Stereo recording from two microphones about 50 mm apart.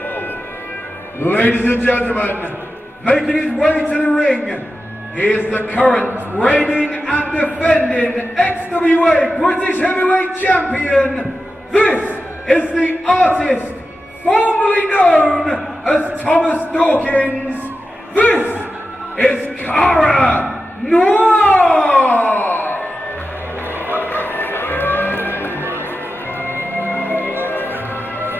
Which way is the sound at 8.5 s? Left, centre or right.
Left.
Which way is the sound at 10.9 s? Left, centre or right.
Centre.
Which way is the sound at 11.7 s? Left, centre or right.
Left.